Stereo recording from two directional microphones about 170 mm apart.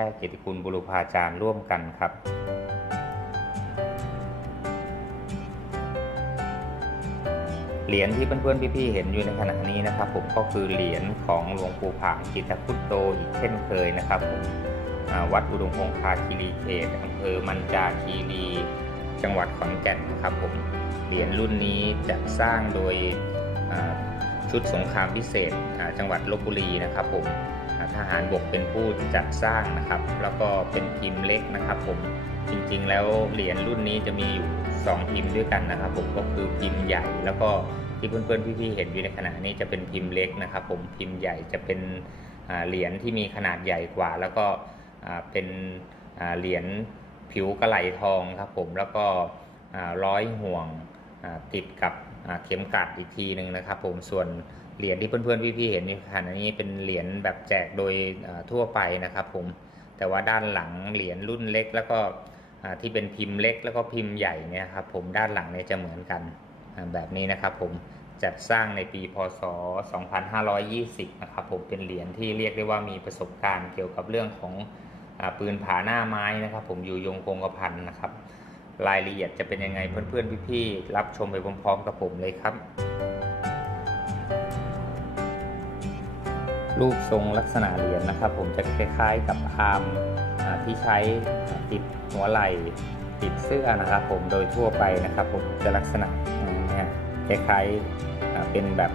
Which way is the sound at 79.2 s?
5° left (ahead or behind).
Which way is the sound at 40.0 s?
10° left (ahead or behind).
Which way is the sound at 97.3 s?
40° left (ahead or behind).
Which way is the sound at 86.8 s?
5° left (ahead or behind).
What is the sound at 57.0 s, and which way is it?
Speech, 20° left (ahead or behind).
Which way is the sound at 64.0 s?
10° left (ahead or behind).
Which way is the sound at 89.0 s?
35° left (ahead or behind).